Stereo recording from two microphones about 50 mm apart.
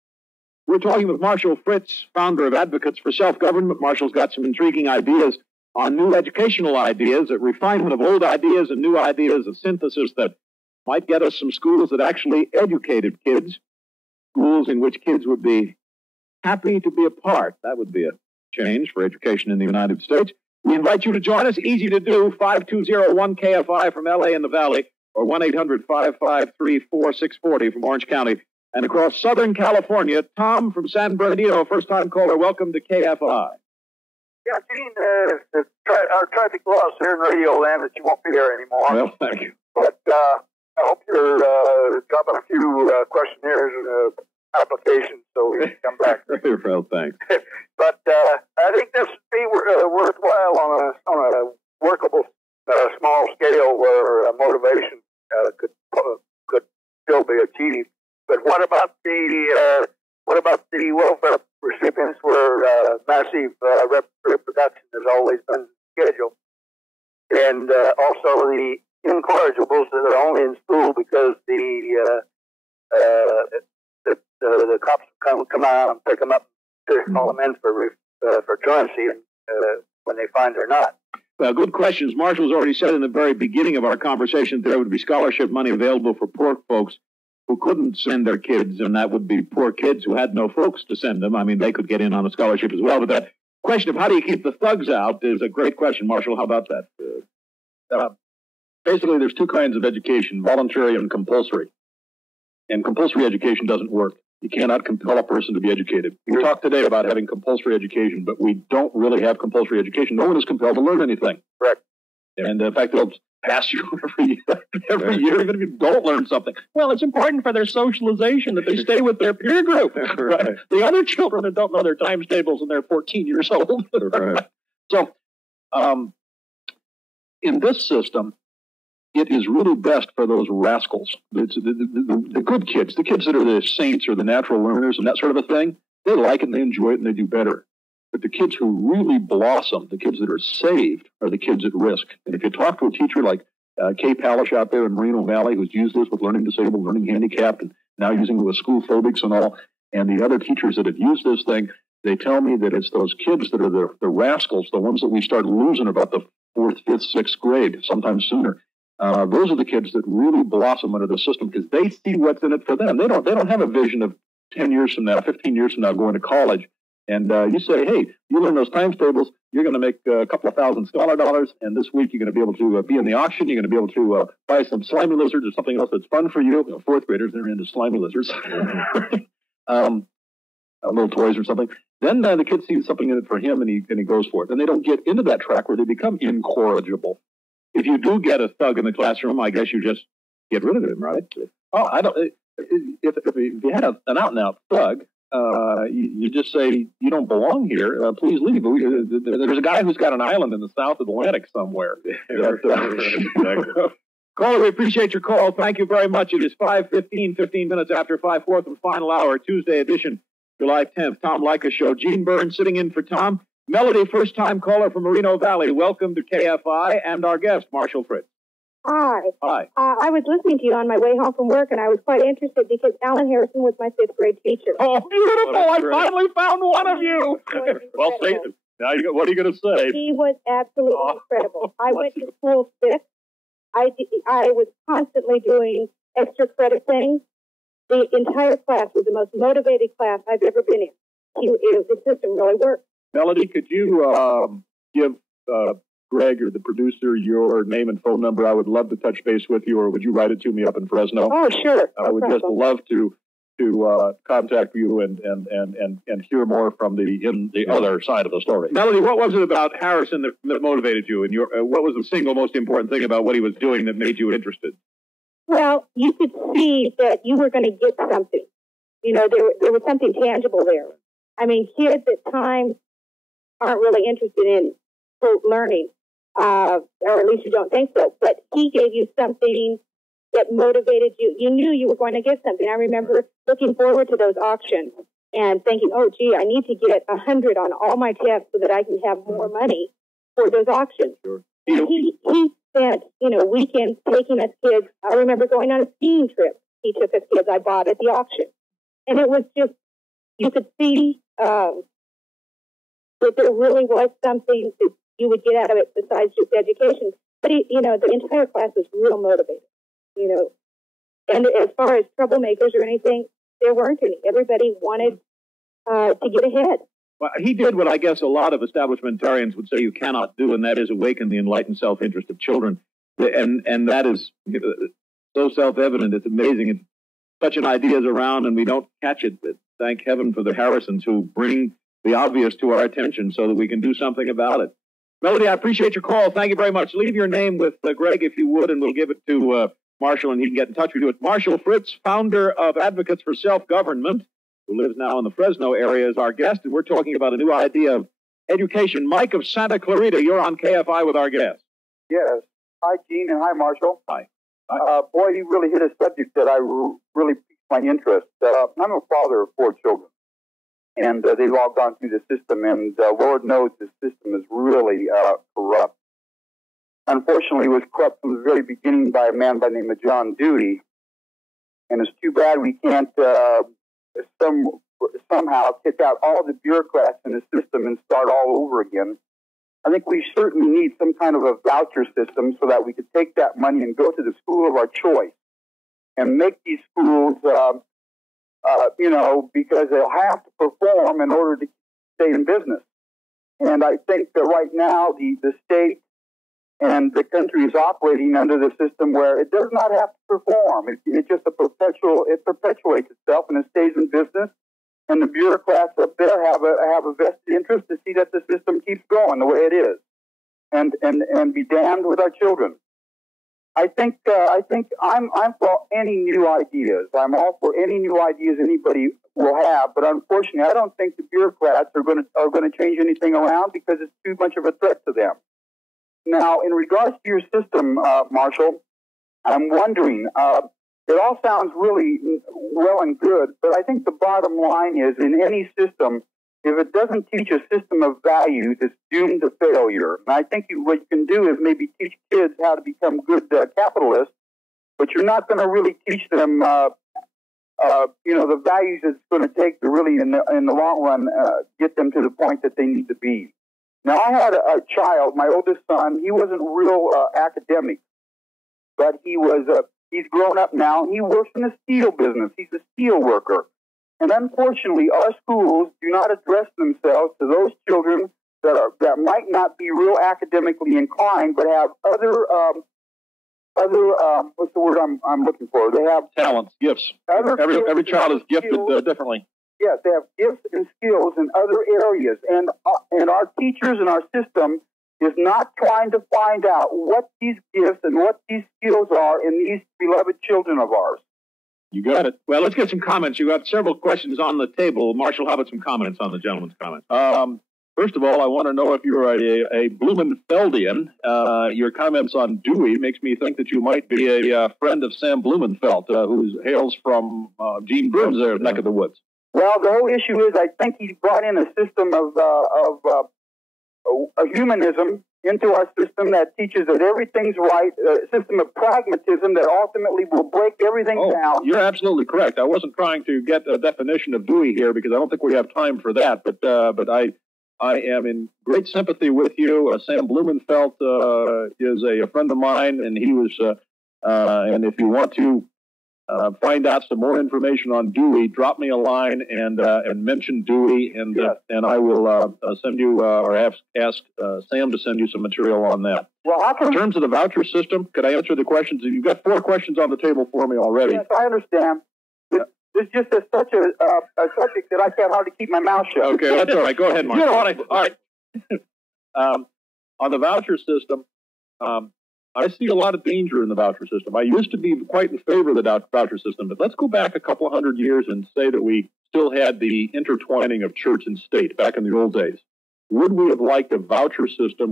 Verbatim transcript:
We're talking with Marshall Fritz, founder of Advocates for Self-Government. Marshall's got some intriguing ideas on new educational ideas, a refinement of old ideas and new ideas, a synthesis that might get us some schools that actually educated kids, schools in which kids would be happy to be a part. That would be a change for education in the United States. We invite you to join us. Easy to do, five two zero one K F I from L A and the Valley, or one eight hundred five five three four six four zero from Orange County. And across Southern California, Tom from San Bernardino, first-time caller, welcome to K F I. Yeah, Gene, uh, tra- our traffic laws here in Radio Land that you won't be there anymore. Well, thank you. But uh, I hope you're uh, dropping a few uh, questionnaires and uh, applications so we can come back. Well, thanks. But uh, I think this would be uh, worthwhile on a, on a workable uh, small scale where uh, motivation uh, could uh, could still be achieved. But what about the uh, what about the welfare recipients where uh, massive uh, rep- reproduction has always been scheduled, and uh, also the incorrigibles that are only in school because the uh, uh, the, the the cops come come out and pick them up to call them in for uh, for truancy uh, when they find they're not. Well, good questions. Marshall's already said in the very beginning of our conversation that there would be scholarship money available for poor folks who couldn't send their kids, and that would be poor kids who had no folks to send them. I mean, they could get in on a scholarship as well. But that question of how do you keep the thugs out is a great question. Marshall, how about that? Uh, uh, basically, there's two kinds of education, voluntary and compulsory. And compulsory education doesn't work. You cannot compel a person to be educated. We talked today about having compulsory education, but we don't really have compulsory education. No one is compelled to learn anything. Correct. And in fact, they'll pass you every year, every year, even if you don't learn something. Well, it's important for their socialization that they stay with their peer group. Right. The other children that don't know their times tables and they're fourteen years old. Right. So, um, in this system, it is really best for those rascals, it's the, the, the, the good kids, the kids that are the saints or the natural learners and that sort of a thing. They like it and they enjoy it and they do better. But the kids who really blossom, the kids that are saved, are the kids at risk. And if you talk to a teacher like uh, Kay Palish out there in Moreno Valley, who's used this with learning disabled, learning handicapped, and now using it with school phobics and all, and the other teachers that have used this thing, they tell me that it's those kids that are the, the rascals, the ones that we start losing about the fourth, fifth, sixth grade, sometimes sooner. Uh, those are the kids that really blossom under the system because they see what's in it for them. They don't. They don't have a vision of ten years from now, fifteen years from now, going to college, and uh, you say, hey, you learn those times tables, you're going to make uh, a couple of thousand scholar dollars, and this week you're going to be able to uh, be in the auction, you're going to be able to uh, buy some slimy lizards or something else that's fun for you. You know, fourth graders, they're into slimy lizards. um, uh, little toys or something. Then uh, the kid sees something in it for him, and he, and he goes for it. And they don't get into that track where they become incorrigible. If you do get a thug in the classroom, I guess you just get rid of him, right? Oh, I don't. If, if you had a, an out-and-out thug, uh, you, you just say, you don't belong here. Uh, please leave. There's a guy who's got an island in the South Atlantic somewhere. Caller, we appreciate your call. Thank you very much. It is five fifteen, fifteen minutes after five, fourth and final hour, Tuesday edition, July tenth, Tom Leykis Show. Gene Burns sitting in for Tom. Melody, first-time caller from Moreno Valley. Welcome to K F I, and our guest, Marshall Fritz. Hi. Hi. Uh, I was listening to you on my way home from work, and I was quite interested because Alan Harrison was my fifth-grade teacher. Oh, beautiful! I finally found one of you! Well, say it. Now, you, what are you going to say? He was absolutely oh, incredible. I went to school fifth. I, I was constantly doing extra credit things. The entire class was the most motivated class I've ever been in. He, it, the system really worked. Melody, could you um, give uh, Greg or the producer your name and phone number? I would love to touch base with you, or would you write it to me up in Fresno? Oh, sure. I would just love to to uh, contact you and, and, and, and, and hear more from the in the other side of the story. Melody, what was it about Harrison that, that motivated you? And your, uh, what was the single most important thing about what he was doing that made you interested? Well, you could see that you were going to get something. You know, there, there was something tangible there. I mean, kids at times aren't really interested in, quote, learning, uh, or at least you don't think so. But he gave you something that motivated you. You knew you were going to get something. I remember looking forward to those auctions and thinking, oh, gee, I need to get a hundred on all my tests so that I can have more money for those auctions. Sure. And he, he spent, you know, weekends taking us kids. I remember going on a skiing trip. He took us kids I bought at the auction. And it was just, you could see, um, if there really was something that you would get out of it besides just education. But, he, you know, the entire class was real motivated, you know. And as far as troublemakers or anything, there weren't any. Everybody wanted uh, to get ahead. Well, he did what I guess a lot of establishmentarians would say you cannot do, and that is awaken the enlightened self-interest of children. And and that is so self-evident. It's amazing. It's such an idea is around, and we don't catch it. But thank heaven for the Harrisons who bring the obvious to our attention so that we can do something about it. Melody, I appreciate your call. Thank you very much. Leave your name with uh, Greg, if you would, and we'll give it to uh, Marshall, and he can get in touch with you. It's Marshall Fritz, founder of Advocates for Self-Government, who lives now in the Fresno area, is our guest, and we're talking about a new idea of education. Mike of Santa Clarita, you're on K F I with our guest. Yes. Hi, Gene, and hi, Marshall. Hi. hi. Uh, boy, you really hit a subject that I r- really piqued my interest. Uh, I'm a father of four children, and uh, they've all gone through the system, and uh, Lord knows the system is really uh, corrupt. Unfortunately, it was corrupt from the very beginning by a man by the name of John Dewey, and it's too bad we can't uh, some, somehow kick out all the bureaucrats in the system and start all over again. I think we certainly need some kind of a voucher system so that we could take that money and go to the school of our choice and make these schools, uh, uh, you know, because they'll have to perform in order to stay in business. And I think that right now the, the state and the country is operating under the system where it does not have to perform. It, it's just a perpetual, it perpetuates itself and it stays in business. And the bureaucrats up there have a have a vested interest to see that the system keeps going the way it is, and and, and be damned with our children. I think uh, I think I'm I'm for any new ideas. I'm all for any new ideas anybody will have. But unfortunately, I don't think the bureaucrats are going to are going to change anything around because it's too much of a threat to them. Now, in regards to your system, uh, Marshall, I'm wondering. Uh, It all sounds really well and good, but I think the bottom line is in any system, if it doesn't teach a system of values, it's doomed to failure. And I think you, what you can do is maybe teach kids how to become good uh, capitalists, but you're not going to really teach them, uh, uh, you know, the values it's going to take to really, in the, in the long run, uh, get them to the point that they need to be. Now, I had a, a child, my oldest son. He wasn't real uh, academic, but he was a uh, He's grown up now. He works in the steel business. He's a steel worker. And unfortunately, our schools do not address themselves to those children that are that might not be real academically inclined, but have other um, other um, what's the word I'm I'm looking for? They have talents, gifts. Every every child is gifted uh, differently. Yes, they have gifts and skills in other areas, and uh, and our teachers and our system is not trying to find out what these gifts and what these skills are in these beloved children of ours. You got it. Well, let's get some comments. You got several questions on the table. Marshall, how about some comments on the gentleman's comments? Um, first of all, I want to know if you're a, a Blumenfeldian. Uh, your comments on Dewey makes me think that you might be a uh, friend of Sam Blumenfeld, uh, who hails from uh, Gene Broom's uh, neck of the woods. Well, the whole issue is I think he brought in a system of uh, of uh, a humanism into our system that teaches that everything's right, a system of pragmatism that ultimately will break everything oh, down. You're absolutely correct. I wasn't trying to get a definition of Dewey here because I don't think we have time for that, but uh, but I I am in great sympathy with you. Uh, Sam Blumenfeld uh, is a, a friend of mine, and he was, uh, uh, and if you want to uh, find out some more information on Dewey, drop me a line and uh, and mention Dewey, and yes. uh, and I will uh, uh, send you uh, or ask, ask uh, Sam to send you some material on that. Well, I can... In terms of the voucher system, could I answer the questions? You've got four questions on the table for me already. Yes, I understand. Yeah. It's just a, such a, uh, a subject that I can't hardly keep my mouth shut. Okay, that's all right. Go ahead, Mark. You know what I, all right. um, on the voucher system, um, I see a lot of danger in the voucher system. I used to be quite in favor of the voucher system, but let's go back a couple of hundred years and say that we still had the intertwining of church and state back in the old days. Would we have liked a voucher system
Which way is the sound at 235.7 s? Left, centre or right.
Centre.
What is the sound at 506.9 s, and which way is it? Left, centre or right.
Speech, left.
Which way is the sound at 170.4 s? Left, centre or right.
Left.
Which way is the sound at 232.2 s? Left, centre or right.
Centre.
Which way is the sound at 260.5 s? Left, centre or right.
Left.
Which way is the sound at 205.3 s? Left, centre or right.
Left.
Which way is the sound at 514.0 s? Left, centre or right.
Left.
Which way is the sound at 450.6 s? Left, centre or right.
Left.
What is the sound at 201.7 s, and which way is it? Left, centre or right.
A man's voice, left.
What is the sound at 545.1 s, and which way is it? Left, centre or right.
A man's voice, left.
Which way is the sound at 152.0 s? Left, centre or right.
Centre.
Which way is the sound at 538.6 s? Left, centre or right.
Centre.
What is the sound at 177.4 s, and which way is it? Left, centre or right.
Speech, left.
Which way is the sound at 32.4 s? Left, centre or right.
Centre.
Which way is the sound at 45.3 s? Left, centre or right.
Left.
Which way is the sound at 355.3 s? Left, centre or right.
Centre.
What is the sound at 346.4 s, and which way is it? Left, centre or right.
Speech, centre.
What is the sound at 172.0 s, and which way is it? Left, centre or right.
Speech, left.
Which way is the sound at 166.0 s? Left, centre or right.
Left.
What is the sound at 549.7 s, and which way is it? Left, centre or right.
A man's voice, left.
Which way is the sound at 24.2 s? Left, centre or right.
Left.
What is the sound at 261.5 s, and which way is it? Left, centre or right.
A man's voice, centre.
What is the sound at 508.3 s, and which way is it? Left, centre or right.
A man's voice, centre.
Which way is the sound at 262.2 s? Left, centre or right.
Left.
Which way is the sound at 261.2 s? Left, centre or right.
Left.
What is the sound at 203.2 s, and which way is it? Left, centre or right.
A man's voice, centre.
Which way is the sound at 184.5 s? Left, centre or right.
Centre.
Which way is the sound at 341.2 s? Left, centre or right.
Left.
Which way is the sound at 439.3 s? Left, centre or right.
Centre.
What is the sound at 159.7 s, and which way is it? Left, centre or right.
Speech, left.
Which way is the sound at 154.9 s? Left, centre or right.
Centre.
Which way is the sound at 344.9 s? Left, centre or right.
Centre.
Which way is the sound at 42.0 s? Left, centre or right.
Left.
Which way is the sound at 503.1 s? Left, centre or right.
Left.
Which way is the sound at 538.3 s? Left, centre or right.
Centre.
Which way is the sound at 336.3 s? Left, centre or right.
Centre.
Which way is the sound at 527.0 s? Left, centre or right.
Centre.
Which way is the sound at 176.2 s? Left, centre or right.
Centre.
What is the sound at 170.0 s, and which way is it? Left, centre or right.
Speech, centre.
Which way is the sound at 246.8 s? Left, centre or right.
Left.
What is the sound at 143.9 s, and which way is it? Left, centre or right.
Speech, centre.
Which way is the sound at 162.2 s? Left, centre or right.
Left.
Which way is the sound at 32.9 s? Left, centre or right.
Left.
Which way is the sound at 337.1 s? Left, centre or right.
Left.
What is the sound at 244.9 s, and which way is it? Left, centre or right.
Speech, left.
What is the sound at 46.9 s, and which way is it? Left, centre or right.
Speech, centre.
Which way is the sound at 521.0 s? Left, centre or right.
Centre.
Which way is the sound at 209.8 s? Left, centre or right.
Left.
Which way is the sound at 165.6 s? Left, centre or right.
Left.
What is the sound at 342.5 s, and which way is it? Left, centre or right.
A man's voice, centre.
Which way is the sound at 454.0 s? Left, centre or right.
Left.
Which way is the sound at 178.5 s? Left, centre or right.
Left.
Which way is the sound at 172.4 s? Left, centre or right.
Left.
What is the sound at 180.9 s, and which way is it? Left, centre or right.
Speech, left.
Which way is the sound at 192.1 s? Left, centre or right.
Left.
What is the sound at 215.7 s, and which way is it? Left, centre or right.
Speech, centre.